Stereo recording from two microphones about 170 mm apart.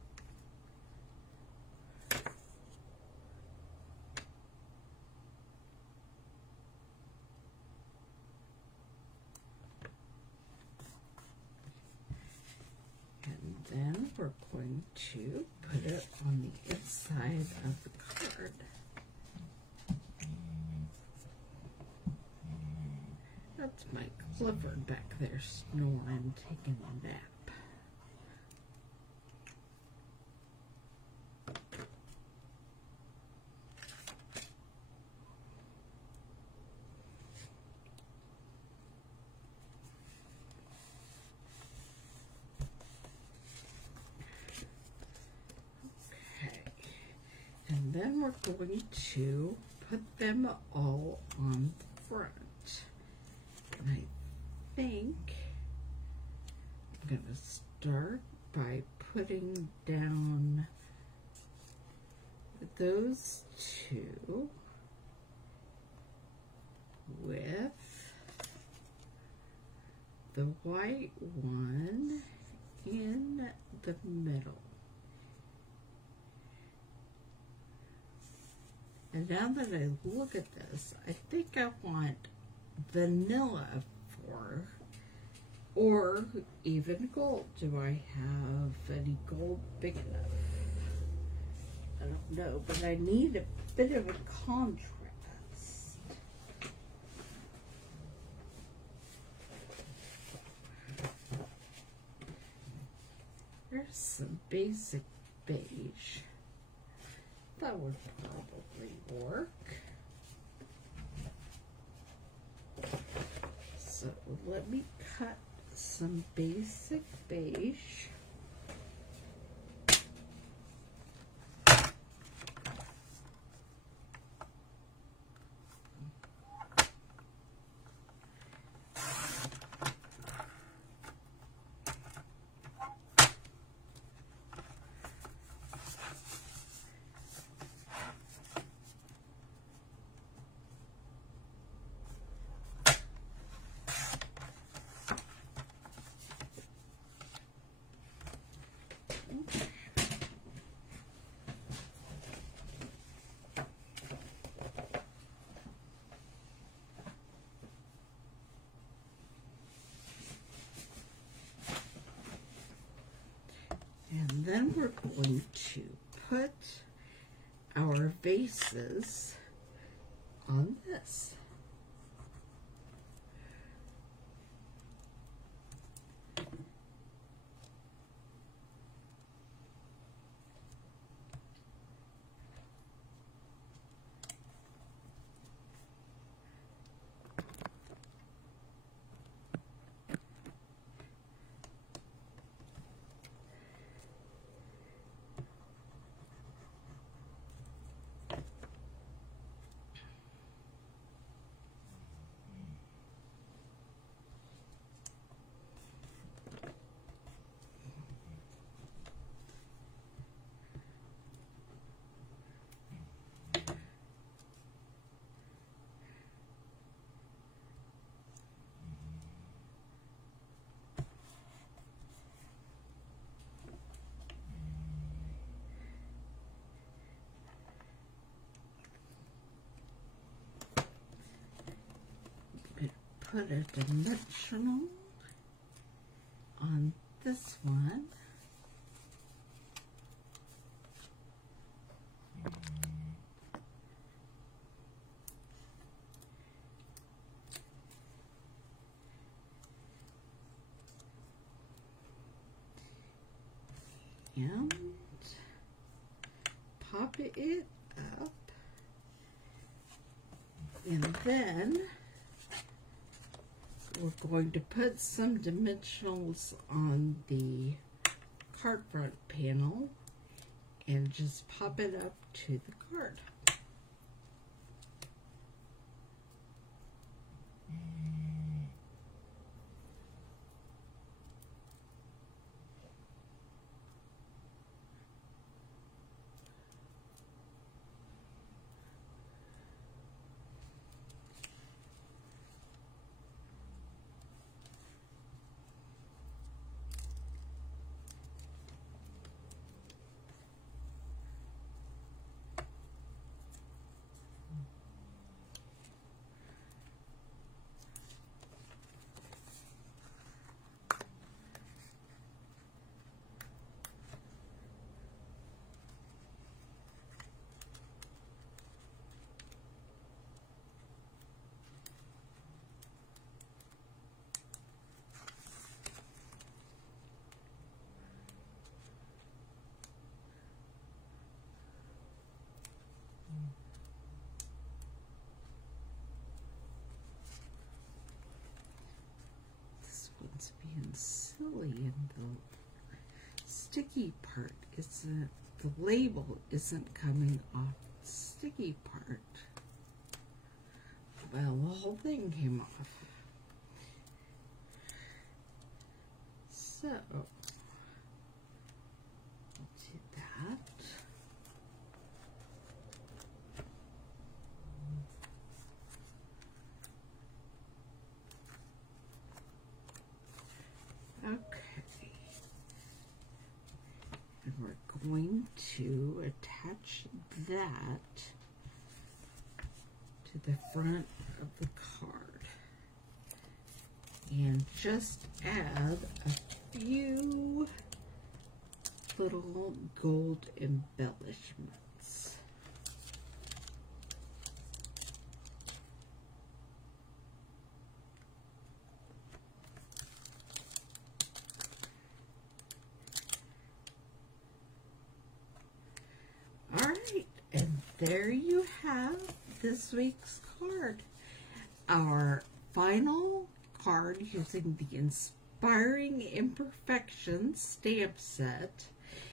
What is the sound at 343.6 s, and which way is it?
A woman's voice, 65° right (ahead or behind).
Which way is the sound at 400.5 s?
30° right (ahead or behind).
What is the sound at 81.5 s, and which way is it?
A woman's voice, 90° right.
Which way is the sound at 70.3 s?
70° right (ahead or behind).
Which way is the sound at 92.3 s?
55° right (ahead or behind).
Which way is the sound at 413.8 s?
65° right (ahead or behind).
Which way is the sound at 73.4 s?
75° right (ahead or behind).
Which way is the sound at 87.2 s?
75° right (ahead or behind).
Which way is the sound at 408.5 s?
75° right (ahead or behind).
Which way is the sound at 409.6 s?
75° right (ahead or behind).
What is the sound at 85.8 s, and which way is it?
Speech, 70° right (ahead or behind).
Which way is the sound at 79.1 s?
90° right.